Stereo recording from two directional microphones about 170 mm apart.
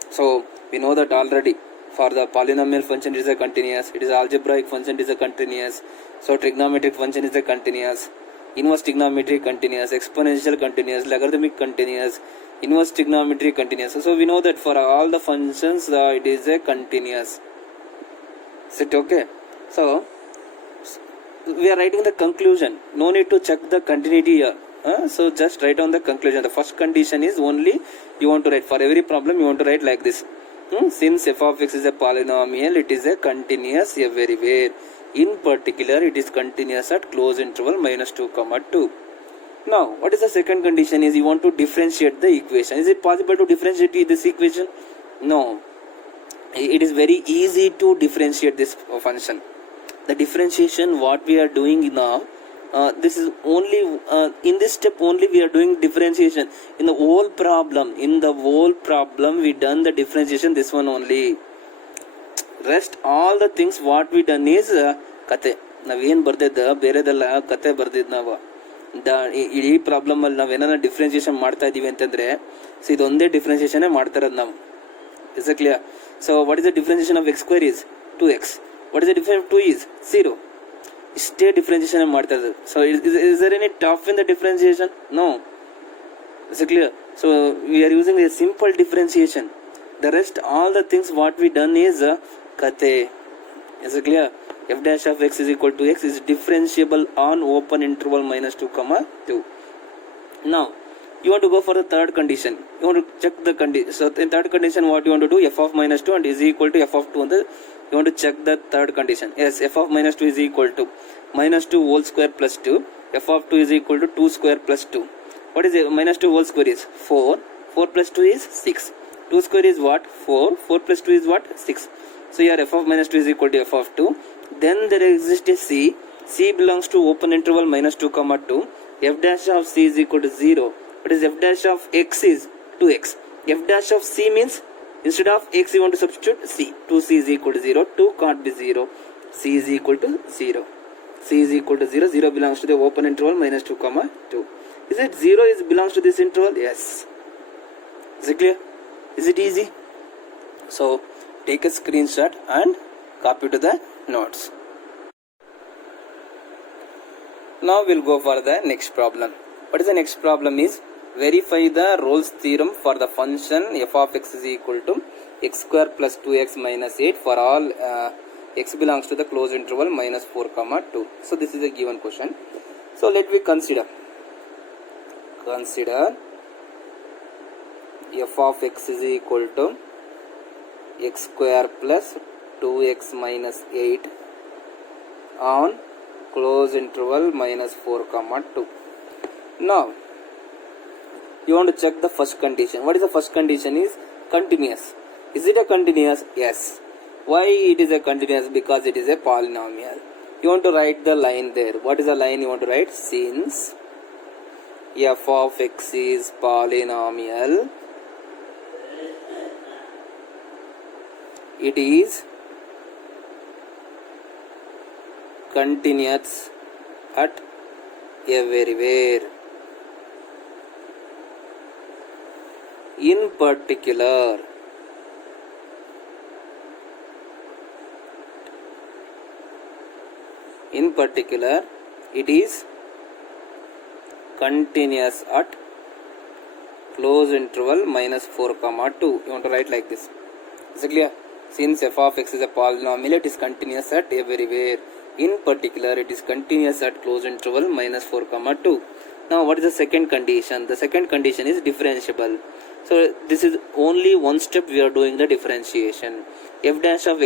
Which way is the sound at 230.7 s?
35° left (ahead or behind).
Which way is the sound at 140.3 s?
45° left (ahead or behind).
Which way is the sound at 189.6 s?
25° left (ahead or behind).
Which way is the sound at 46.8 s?
40° left (ahead or behind).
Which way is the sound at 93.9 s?
45° left (ahead or behind).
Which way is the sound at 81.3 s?
45° left (ahead or behind).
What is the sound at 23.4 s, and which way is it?
Speech, 45° left (ahead or behind).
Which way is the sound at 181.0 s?
25° left (ahead or behind).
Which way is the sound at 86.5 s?
45° left (ahead or behind).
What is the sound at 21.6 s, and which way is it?
Speech, 40° left (ahead or behind).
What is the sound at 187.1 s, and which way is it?
A man's voice, 25° left (ahead or behind).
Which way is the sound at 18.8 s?
45° left (ahead or behind).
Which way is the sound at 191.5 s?
25° left (ahead or behind).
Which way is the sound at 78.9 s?
40° left (ahead or behind).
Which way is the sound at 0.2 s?
40° left (ahead or behind).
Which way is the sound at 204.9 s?
30° left (ahead or behind).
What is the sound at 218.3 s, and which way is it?
Speech, 30° left (ahead or behind).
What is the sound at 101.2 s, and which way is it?
Speech, 45° left (ahead or behind).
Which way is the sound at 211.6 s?
30° left (ahead or behind).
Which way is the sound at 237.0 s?
30° left (ahead or behind).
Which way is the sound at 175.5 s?
25° left (ahead or behind).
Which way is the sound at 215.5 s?
30° left (ahead or behind).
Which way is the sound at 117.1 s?
45° left (ahead or behind).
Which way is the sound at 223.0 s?
30° left (ahead or behind).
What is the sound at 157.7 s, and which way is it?
A man's voice, 30° left (ahead or behind).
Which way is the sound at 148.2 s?
45° left (ahead or behind).